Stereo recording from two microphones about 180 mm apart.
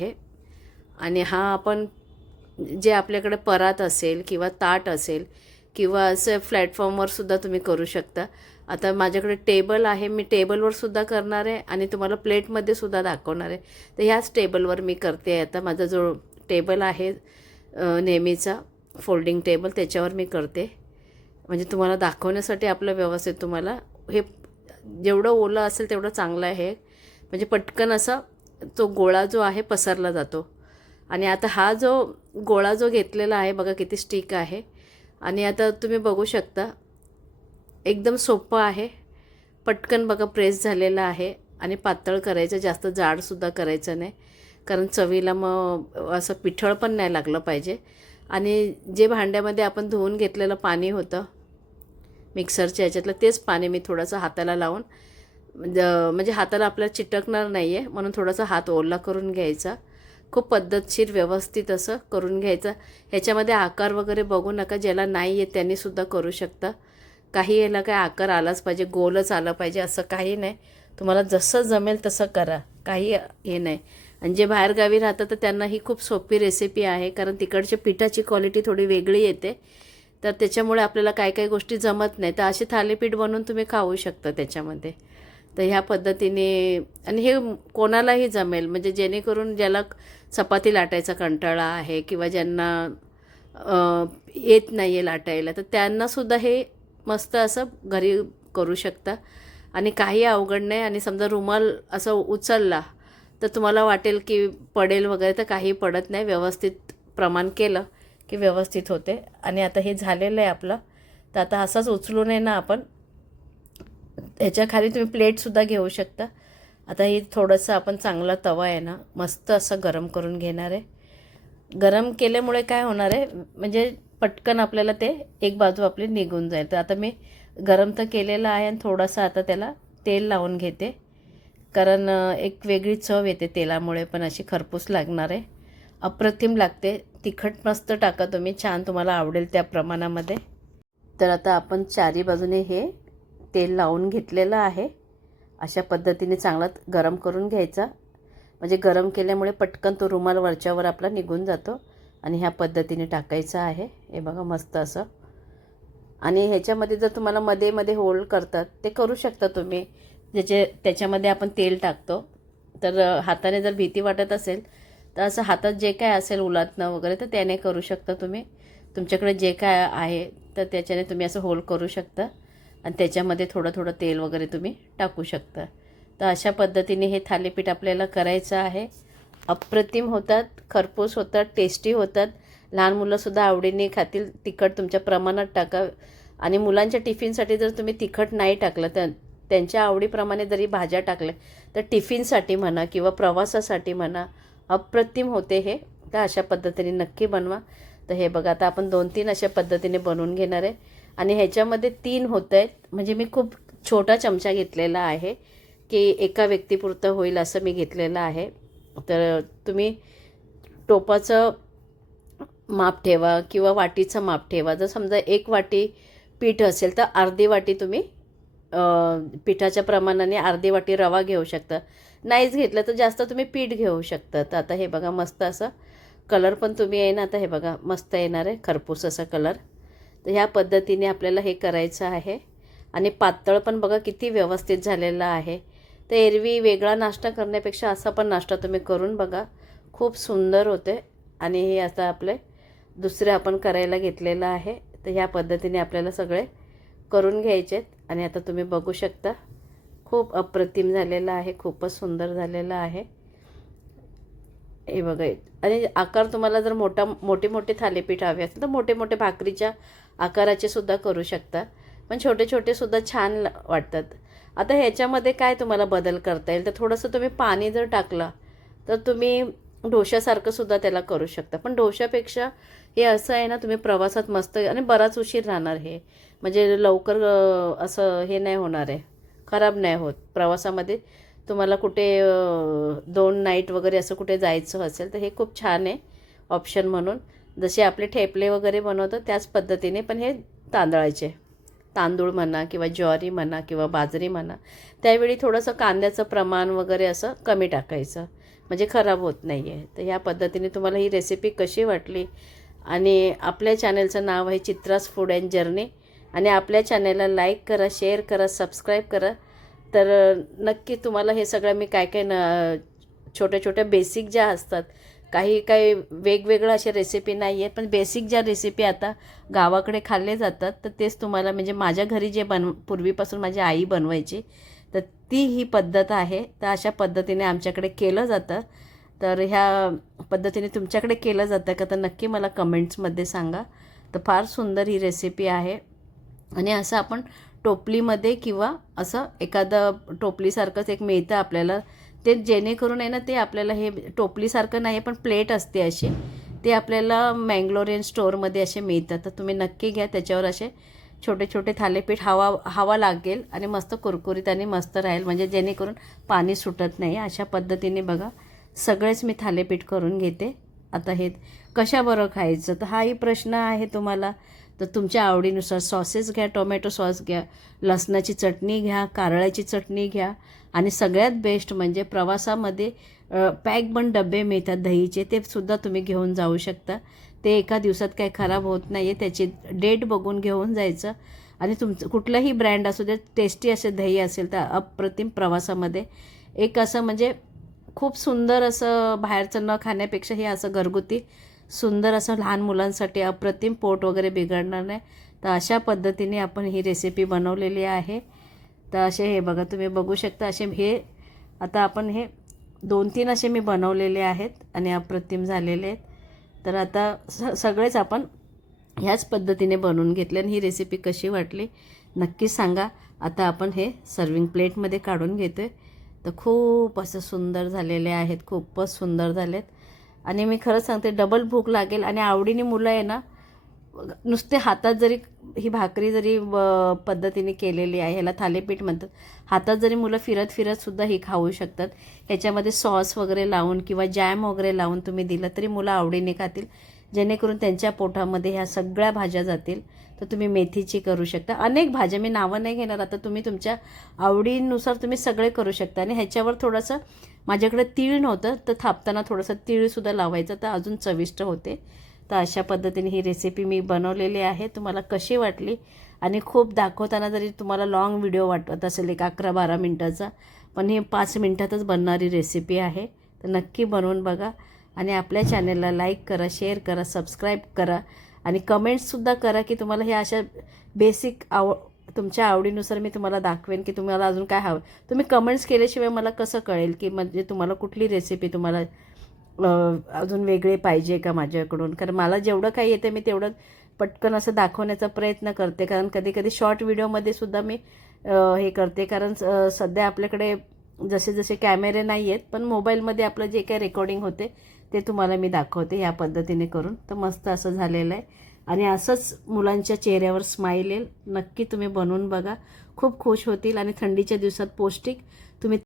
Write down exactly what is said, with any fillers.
आहे. आणि हा आपण जे आपल्याकडे परात असेल किंवा ताट असेल किंवा असं प्लॅटफॉर्मवरसुद्धा तुम्ही करू शकता. आता माझ्याकडे टेबल आहे, मी टेबलवरसुद्धा करणार आहे आणि तुम्हाला प्लेटमध्ये सुद्धा दाखवणार आहे. तर ह्याच टेबलवर मी करते आहे. आता माझा जो टेबल आहे नेहमीचा फोल्डिंग टेबल त्याच्यावर मी करते, म्हणजे तुम्हाला दाखवण्यासाठी आपलं व्यवस्थित. तुम्हाला हे जेवढं ओलं असेल तेवढं चांगलं आहे, म्हणजे पटकन असा तो गोळा जो आहे पसरला जातो. आणि आता हा जो गोळा जो घेतलेला आहे बघा किती स्टिक आहे. आणि आता तुम्ही बघू शकता एकदम सोपं आहे, पटकन बघा प्रेस झालेला आहे. आणि पातळ करायचं, जास्त जाडसुद्धा करायचं नाही, कारण चवीला मग असं पिठळ पण नाही लागलं पाहिजे. आणि जे भांड्यामध्ये आपण धुवून घेतलेलं पाणी होतं मिक्सरच्या ह्याच्यातलं तेच पाणी मी थोडंसं हाताला लावून, म्हणजे हाताला आपल्याला चिटकणार नाही आहे म्हणून थोडासा हात ओला करून घ्यायचा. खूप पद्धतशीर व्यवस्थित असं करून घ्यायचं. ह्याच्यामध्ये आकार वगैरे बघू नका, ज्याला नाही आहे त्यांनीसुद्धा करू शकता. काही याला काय आकार आलाच पाहिजे, गोलच आला पाहिजे असं काही नाही. तुम्हाला जसं जमेल तसं करा, काही हे नाही. आणि जे बाहेरगावी राहतात तर त्यांना ही खूप सोपी रेसिपी आहे, कारण तिकडच्या पिठाची क्वालिटी थोडी वेगळी येते. तर त्याच्यामुळे आपल्याला काही काही गोष्टी जमत नाही. तर असे थालीपीठ बनवून तुम्ही खाऊ शकता त्याच्यामध्ये. तर ह्या पद्धतीने, आणि हे कोणालाही जमेल, म्हणजे जेणेकरून ज्याला चपाती लाटायचा कंटाळा आहे किंवा ज्यांना येत नाही आहे लाटायला तर त्यांनासुद्धा हे मस्त असं घरी करू शकता. आणि काही अवघड नाही. आणि समजा रुमाल असं उचलला तर तुम्हाला वाटेल की पडेल वगैरे, तर काही पडत नाही. व्यवस्थित प्रमाण केलं की व्यवस्थित होते. आणि आता हे झालेलं आहे आपलं. तर आता असंच उचलू नये ना आपण, ह्याच्या खाली तुम्ही प्लेटसुद्धा घेऊ शकता. आता हे थोडंसं आपण चांगला तवा आहे ना मस्त असं गरम करून घेणार आहे. गरम केल्यामुळे काय होणार आहे, म्हणजे पटकन आपल्याला ते एक बाजू आपली निघून जाईल. तर आता मी गरम तर केलेलं आहे आणि थोडंसं आता त्याला तेल लावून घेते, कारण एक वेगळी चव येते तेलामुळे पण, अशी खरपूस लागणार आहे. अप्रतिम लागते. तिखट मस्त टाका तुम्ही, छान तुम्हाला आवडेल त्या प्रमाणामध्ये. तर आता आपण चारी बाजूने हे तेल लावून घेतलेलं आहे. अशा पद्धतीने चांगला गरम करून घ्यायचा, म्हणजे गरम केल्यामुळे पटकन तो रुमाल वरच्यावर आपला निघून जातो. आणि ह्या पद्धतीने टाकायचं आहे. हे बघा मस्त असं. आणि ह्याच्यामध्ये जर तुम्हाला मध्ये मध्ये होल्ड करतात ते करू शकता तुम्ही, ज्याचे त्याच्यामध्ये आपण तेल टाकतो. तर हाताने जर भीती वाटत असेल तर असं हातात जे काय असेल उलटणं वगैरे तर त्याने करू शकता तुम्ही. तुमच्याकडे जे काय आहे तर त्याच्याने तुम्ही असं होल्ड करू शकता आणि त्याच्यामध्ये थोडं थोडं तेल वगैरे तुम्ही टाकू शकता. तर अशा पद्धतीने हे थालीपीठ आपल्याला करायचं आहे. अप्रतिम होतात, खरपूस होतात, टेस्टी होतात. लहान मुलंसुद्धा आवडीने खातील. तिखट तुमच्या प्रमाणात टाका. आणि मुलांच्या टिफिनसाठी जर तुम्ही तिखट नाही टाकलं तर त्यांच्या आवडीप्रमाणे जरी भाज्या टाकल्या तर टिफिनसाठी म्हणा किंवा प्रवासासाठी म्हणा अप्रतिम होते हे. तर अशा पद्धतीने नक्की बनवा. तर हे बघा आता आपण दोन तीन अशा पद्धतीने बनवून घेणार आहे. आणि ह्याच्यामध्ये तीन होत आहेत, म्हणजे मी खूप छोटा चमचा घेतलेला आहे की एका व्यक्तीपुरतं होईल असं मी घेतलेलं आहे. तर तुम्ही टोपाचं माप ठेवा किंवा वाटीचं माप ठेवा. जर समजा एक वाटी पीठ असेल तर अर्धी वाटी तुम्ही पिठाच्या प्रमाणाने अर्धी वाटी रवा घेऊ शकता. नाहीच घेतलं तर जास्त तुम्ही पीठ घेऊ शकता. तर आता हे बघा मस्त असं कलर पण तुम्ही आहे ना, आता हे बघा मस्त येणार आहे खरपूस असा कलर. तर ह्या पद्धतीने आपल्याला हे करायचं आहे. आणि पातळ पण बघा किती व्यवस्थित झालेलं आहे. तर एरवी वेगळा नाश्ता करण्यापेक्षा असा पण नाश्ता तुम्ही करून बघा, खूप सुंदर होते. आणि हे आता आपले दुसरे आपण करायला घेतलेलं आहे. तर ह्या पद्धतीने आपल्याला सगळे करून घ्यायचे आहेत. आणि आता तुम्ही बघू शकता खूप अप्रतिम झालेलं आहे, खूपच सुंदर झालेलं आहे. हे बघा. आणि आकार तुम्हाला जर मोठा मोठे मोठे थालीपीठ हवे असेल तर मोठे मोठे भाकरीच्या आकाराचे सुद्धा करू शकता, पण छोटे छोटे सुद्धा छान वाटतात. आता ह्याच्यामध्ये काय तुम्हाला बदल करता येईल तर थोडंसं तुम्ही पाणी जर टाकलं तर तुम्ही डोशासारखं सुद्धा त्याला करू शकता. पण डोशापेक्षा हे असं आहे ना, तुम्ही प्रवासात मस्त आणि बराच उशीर राहणार, हे म्हणजे लवकर असं हे नाही होणार आहे, खराब नाही होत. प्रवासामध्ये तुम्हाला कुठे दोन नाईट वगैरे असं कुठे जायचं असेल तर हे खूप छान आहे ऑप्शन म्हणून. जसे आपले ठेपले वगैरे बनवतो त्याच पद्धतीने, पण हे तांदळाचे, तांदूळ म्हणा किंवा ज्वारी म्हणा किंवा बाजरी म्हणा, त्यावेळी थोडंसं कांद्याचं प्रमाण वगैरे असं कमी टाकायचं, म्हणजे खराब होत नाही आहे. तर ह्या पद्धतीने तुम्हाला ही रेसिपी कशी वाटली. आणि आपल्या चॅनलचं नाव आहे चित्रास फूड अँड जर्नी, आणि आपल्या चॅनलला लाईक करा, शेअर करा, सबस्क्राईब करा. तर नक्की तुम्हाला हे सगळं मी काय काय न छोट्या छोट्या बेसिक ज्या असतात, काही काही वेगवेगळ्या अशा रेसिपी नाही आहेत, पण बेसिक ज्या रेसिपी आता गावाकडे खाल्ले जातात तर तेच तुम्हाला, म्हणजे माझ्या घरी जे बन पूर्वीपासून माझी आई बनवायची तर ती ही पद्धत आहे. तर अशा पद्धतीने आमच्याकडे केलं जातं. तर ह्या पद्धतीने तुमच्याकडे केलं जातं का तर नक्की मला कमेंट्समध्ये सांगा. तर फार सुंदर ही रेसिपी आहे. आणि असं आपण टोपलीमध्ये किंवा असं एखादं टोपलीसारखंच एक मिळतं आपल्याला, ते जेणेकरून आहे ना, ते आपल्याला हे टोपलीसारखं नाही पण प्लेट असते अशी, ते आपल्याला मँगलोरियन स्टोअरमध्ये असे मिळतात. तर तुम्ही नक्की घ्या, त्याच्यावर असे छोटे छोटे थालीपीठ हवा हवा लागेल आणि मस्त कुरकुरीत आणि मस्त राहील, म्हणजे जेणेकरून पाणी सुटत नाही. अशा पद्धतीने बघा सगळेच मी थालीपीठ करून घेते. आता हे कशाबरोबर खायचं तर हाही प्रश्न आहे तुम्हाला. तर तुमच्या आवडीनुसार सॉसेस घ्या, टोमॅटो सॉस घ्या, लसणाची चटणी घ्या, कारळ्याची चटणी घ्या, आणि सगळ्यात बेस्ट म्हणजे प्रवासामध्ये पॅक बन डबे मिळतात दहीचे, ते सुद्धा तुम्ही घेऊन जाऊ शकता. ते एका दिवसात काही खराब होत नाही आहे, त्याची डेट बघून घेऊन जायचं. आणि तुमचं कुठलाही ब्रँड असू दे, टेस्टी असे दही असेल तर अप्रतिम प्रवासामध्ये एक असं म्हणजे खूप सुंदर असं बाहेरचं न खाण्यापेक्षा हे असं घरगुती सुंदर असं लहान मुलांसाठी अप्रतिम, पोट वगैरे बिघडणार नाही. तर अशा पद्धतीने आपण ही रेसिपी बनवलेली आहे. तर असे हे बघा तुम्ही बघू शकता, असे हे आता आपण हे दोन तीन असे मी बनवलेले आहेत आणि अप्रतिम झालेले आहेत. तर आता स सगळेच आपण ह्याच पद्धतीने बनवून घेतले. आणि ही रेसिपी कशी वाटली नक्की सांगा. आता आपण हे सर्विंग प्लेटमध्ये काढून घेतो आहे. तर खूप असं सुंदर झालेले आहेत, खूपच सुंदर झालेत. आणि मी खरंच सांगते डबल भूक लागेल. आणि आवडीने मुलं आहे ना, नुसते हातात जरी ही भाकरी जरी पद्धतीने केलेली आहे, ह्याला थालीपीठ म्हणतात, हातात जरी मुलं फिरत फिरतसुद्धा ही खाऊ शकतात. ह्याच्यामध्ये सॉस वगैरे लावून किंवा जॅम वगैरे लावून तुम्ही दिलं तरी मुलं आवडीने खातील, जेणेकरून त्यांच्या पोटामध्ये ह्या सगळ्या भाज्या जातील. तर तुम्ही मेथीची करू शकता, अनेक भाज्या, मी नावं नाही घेणार आता, तुम्ही तुमच्या आवडीनुसार तुम्ही सगळे करू शकता. आणि ह्याच्यावर थोडंसं माझ्याकडे तीळ नव्हतं तर थापताना थोडंसं तीळसुद्धा लावायचं तर अजून चविष्ट होते. तर अशा पद्धतीने ही रेसिपी मी बनवलेली आहे. तुम्हाला कशी वाटली. आणि खूप दाखवताना जरी तुम्हाला लाँग व्हिडिओ वाटत असेल एक अकरा बारा मिनटाचा, पण ही पाच मिनटातच बनणारी रेसिपी आहे. तर नक्की बनवून बघा. आणि आपल्या चॅनलला लाईक करा, शेअर करा, सबस्क्राईब करा, आणि कमेंट्ससुद्धा करा की तुम्हाला हे अशा बेसिक आव तुमच्या आवडीनुसार मी तुम्हाला दाखवेन की तुम्हाला अजून काय हवं. तुम्ही कमेंट्स केल्याशिवाय मला कसं कळेल की म्हणजे तुम्हाला कुठली रेसिपी तुम्हाला अजून वेगळे पाहिजे का माझ्याकडून. कारण मला जेवढं काही येतं मी तेवढं पटकन असं दाखवण्याचा प्रयत्न करते. कारण कधी कधी शॉर्ट व्हिडिओमध्ये सुद्धा मी हे करते, कारण सध्या आपल्याकडे जसे जसे कॅमेरे नाही आहेत, पण मोबाईलमध्ये आपलं जे काही रेकॉर्डिंग होते ते तुम्हाला मी दाखवते ह्या पद्धतीने करून. तर मस्त असं झालेलं आहे. आणि असंच मुलांच्या चेहऱ्यावर स्माईल येईल. नक्की तुम्ही बनवून बघा, खूप खुश होतील. आणि थंडीच्या दिवसात पौष्टिक तुम्ही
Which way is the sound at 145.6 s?
15° right (ahead or behind).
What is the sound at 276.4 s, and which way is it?
A woman's voice, 5° right (ahead or behind).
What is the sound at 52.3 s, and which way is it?
A woman's voice, centre (ahead or behind).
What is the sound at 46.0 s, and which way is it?
A woman's voice, centre (ahead or behind).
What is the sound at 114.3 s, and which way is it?
A woman's voice, 5° right (ahead or behind).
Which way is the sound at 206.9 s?
Centre (ahead or behind).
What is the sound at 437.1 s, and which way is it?
A woman's voice, centre (ahead or behind).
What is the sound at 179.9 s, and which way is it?
A woman's voice, centre (ahead or behind).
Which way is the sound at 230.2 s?
Centre (ahead or behind).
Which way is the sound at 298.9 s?
Centre (ahead or behind).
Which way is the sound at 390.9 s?
Centre (ahead or behind).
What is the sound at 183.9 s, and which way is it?
A woman's voice, centre (ahead or behind).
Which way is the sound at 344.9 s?
Centre (ahead or behind).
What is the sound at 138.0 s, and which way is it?
A woman's voice, centre (ahead or behind).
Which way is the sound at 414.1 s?
5° right (ahead or behind).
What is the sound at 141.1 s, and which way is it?
Speech, 15° right (ahead or behind).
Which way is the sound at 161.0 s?
5° right (ahead or behind).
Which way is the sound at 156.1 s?
20° right (ahead or behind).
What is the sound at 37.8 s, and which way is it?
A woman's voice, centre (ahead or behind).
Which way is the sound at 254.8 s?
5° right (ahead or behind).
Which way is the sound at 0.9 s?
Centre (ahead or behind).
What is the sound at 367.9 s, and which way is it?
A woman's voice, centre (ahead or behind).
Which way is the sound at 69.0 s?
Centre (ahead or behind).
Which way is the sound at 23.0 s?
Centre (ahead or behind).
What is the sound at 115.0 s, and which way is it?
A woman's voice, 5° right (ahead or behind).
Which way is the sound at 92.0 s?
Centre (ahead or behind).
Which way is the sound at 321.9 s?
Centre (ahead or behind).